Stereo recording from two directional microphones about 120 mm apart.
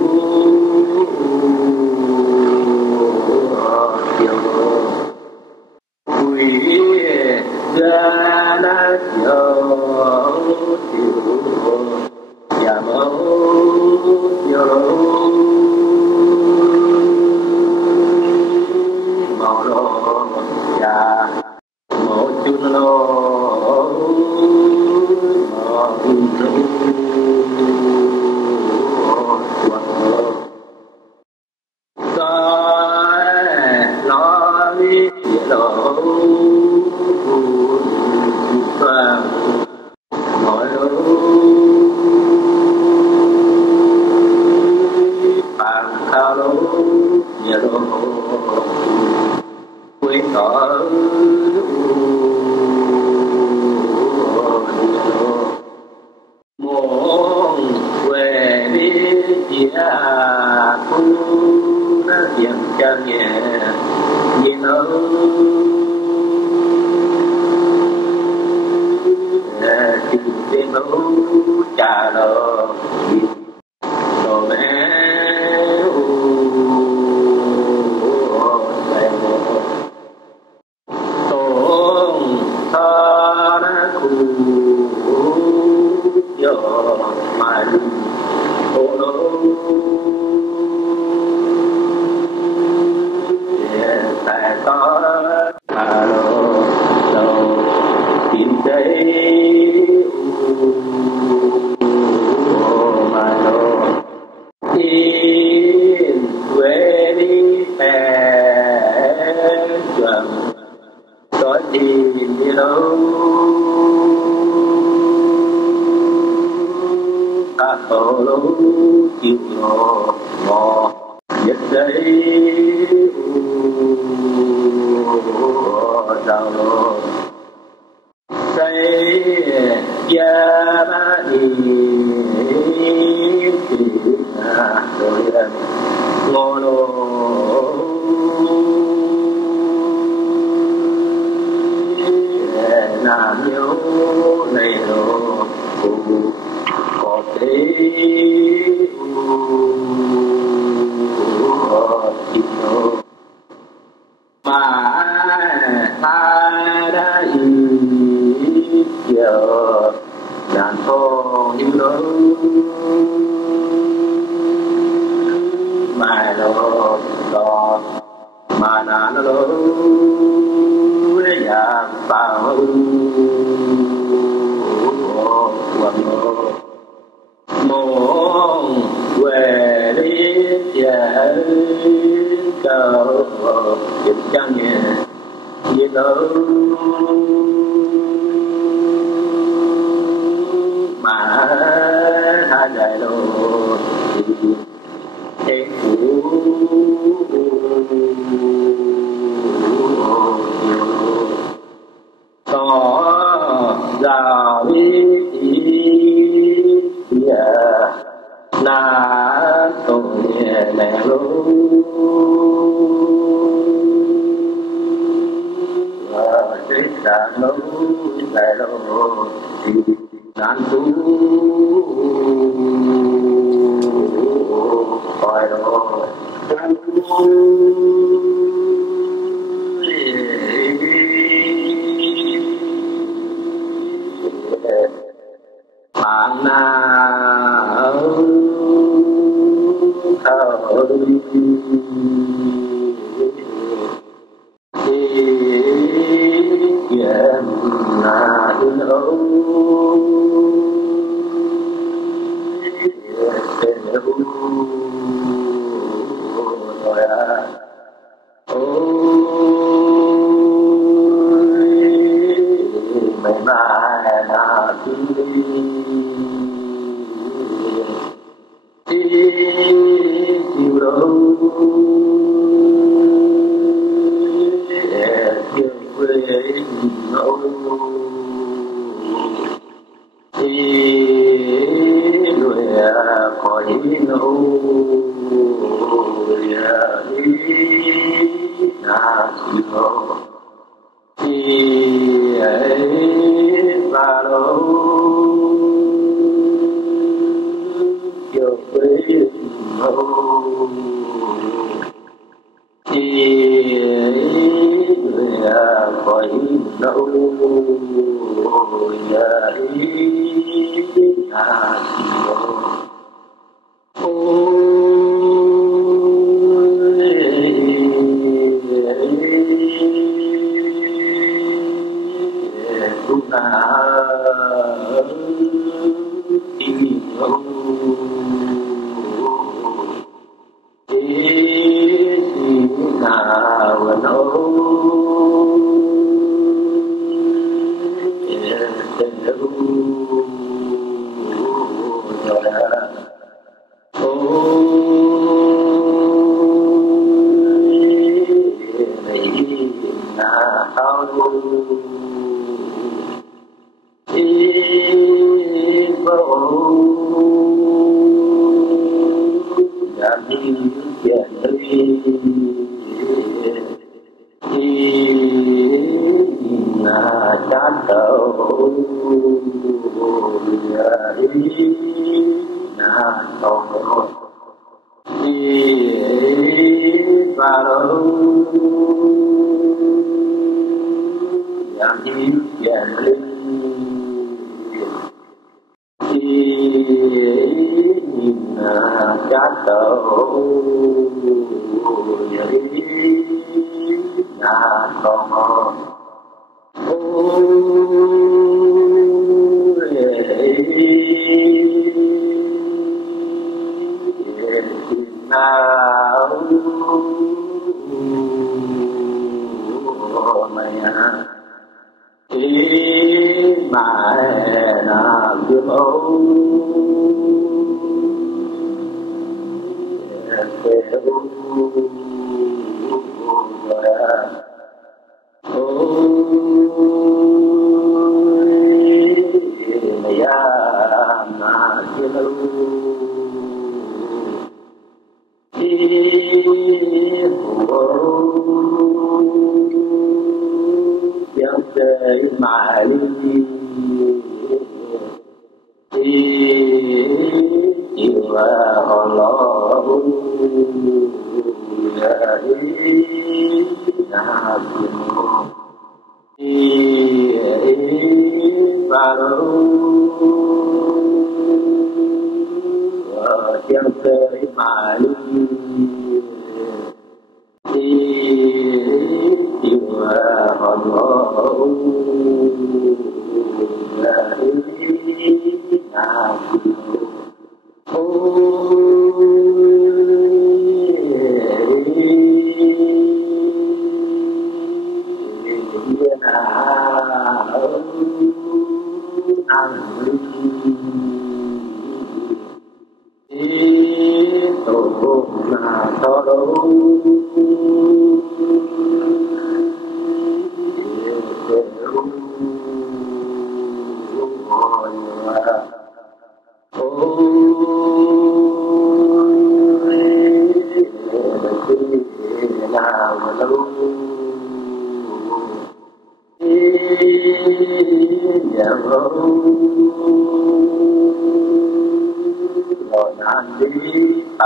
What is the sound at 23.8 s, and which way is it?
Vehicle, 30° left (ahead or behind).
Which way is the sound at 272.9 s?
40° left (ahead or behind).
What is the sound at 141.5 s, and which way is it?
Vehicle, 35° left (ahead or behind).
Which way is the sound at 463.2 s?
45° left (ahead or behind).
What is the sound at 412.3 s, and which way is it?
Chant, 40° left (ahead or behind).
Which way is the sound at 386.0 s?
40° left (ahead or behind).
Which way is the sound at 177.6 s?
35° left (ahead or behind).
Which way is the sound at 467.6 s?
45° left (ahead or behind).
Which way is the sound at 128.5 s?
30° left (ahead or behind).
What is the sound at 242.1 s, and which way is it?
Vehicle, 40° left (ahead or behind).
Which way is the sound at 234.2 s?
35° left (ahead or behind).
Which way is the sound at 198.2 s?
40° left (ahead or behind).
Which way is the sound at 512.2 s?
35° left (ahead or behind).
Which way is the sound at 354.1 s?
40° left (ahead or behind).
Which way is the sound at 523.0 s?
40° left (ahead or behind).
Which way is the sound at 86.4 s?
35° left (ahead or behind).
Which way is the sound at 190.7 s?
40° left (ahead or behind).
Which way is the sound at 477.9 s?
45° left (ahead or behind).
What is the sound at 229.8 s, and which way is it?
Music, 35° left (ahead or behind).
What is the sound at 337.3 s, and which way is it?
Vehicle, 40° left (ahead or behind).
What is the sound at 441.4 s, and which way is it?
Music, 45° left (ahead or behind).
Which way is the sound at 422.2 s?
45° left (ahead or behind).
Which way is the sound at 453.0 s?
45° left (ahead or behind).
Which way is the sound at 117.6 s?
35° left (ahead or behind).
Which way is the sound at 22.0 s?
35° left (ahead or behind).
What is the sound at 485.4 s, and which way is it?
Radio, 45° left (ahead or behind).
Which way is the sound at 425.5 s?
45° left (ahead or behind).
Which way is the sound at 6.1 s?
30° left (ahead or behind).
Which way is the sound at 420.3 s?
50° left (ahead or behind).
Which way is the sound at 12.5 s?
35° left (ahead or behind).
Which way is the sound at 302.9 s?
50° left (ahead or behind).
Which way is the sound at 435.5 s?
50° left (ahead or behind).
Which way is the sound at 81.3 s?
35° left (ahead or behind).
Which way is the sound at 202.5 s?
35° left (ahead or behind).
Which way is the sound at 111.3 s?
35° left (ahead or behind).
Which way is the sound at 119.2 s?
35° left (ahead or behind).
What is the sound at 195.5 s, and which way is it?
Vehicle, 35° left (ahead or behind).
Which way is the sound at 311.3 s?
45° left (ahead or behind).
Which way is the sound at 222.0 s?
40° left (ahead or behind).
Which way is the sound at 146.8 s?
35° left (ahead or behind).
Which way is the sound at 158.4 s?
35° left (ahead or behind).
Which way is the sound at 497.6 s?
40° left (ahead or behind).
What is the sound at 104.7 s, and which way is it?
Mantra, 35° left (ahead or behind).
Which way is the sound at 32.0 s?
30° left (ahead or behind).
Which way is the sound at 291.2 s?
40° left (ahead or behind).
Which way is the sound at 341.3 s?
45° left (ahead or behind).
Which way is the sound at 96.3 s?
30° left (ahead or behind).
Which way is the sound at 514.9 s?
40° left (ahead or behind).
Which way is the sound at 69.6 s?
30° left (ahead or behind).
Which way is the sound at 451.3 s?
45° left (ahead or behind).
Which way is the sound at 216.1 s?
40° left (ahead or behind).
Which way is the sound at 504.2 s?
40° left (ahead or behind).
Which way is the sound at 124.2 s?
35° left (ahead or behind).